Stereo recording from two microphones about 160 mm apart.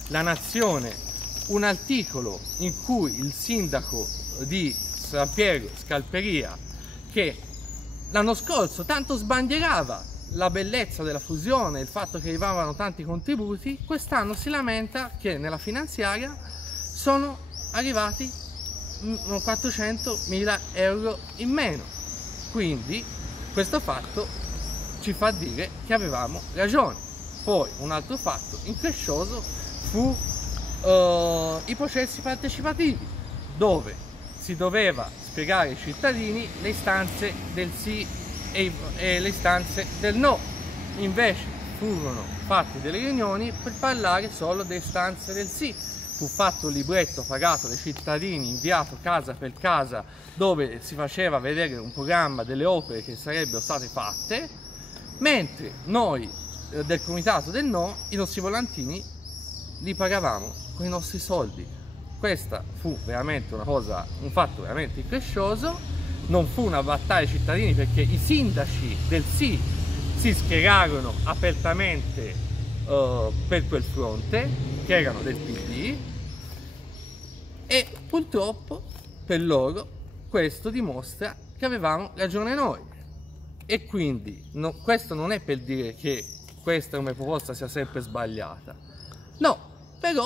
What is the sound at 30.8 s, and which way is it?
Speech, 10° right (ahead or behind).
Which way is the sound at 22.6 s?
5° right (ahead or behind).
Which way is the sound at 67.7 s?
5° right (ahead or behind).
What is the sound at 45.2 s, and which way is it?
Speech, 5° right (ahead or behind).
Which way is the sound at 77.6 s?
5° right (ahead or behind).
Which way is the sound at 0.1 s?
5° right (ahead or behind).